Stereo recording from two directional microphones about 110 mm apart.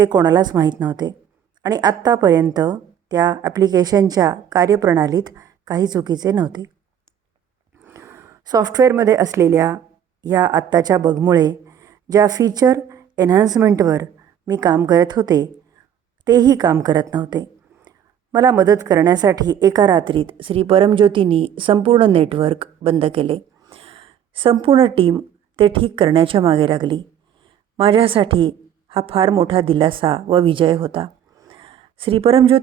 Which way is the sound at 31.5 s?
50° right (ahead or behind).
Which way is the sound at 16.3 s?
40° right (ahead or behind).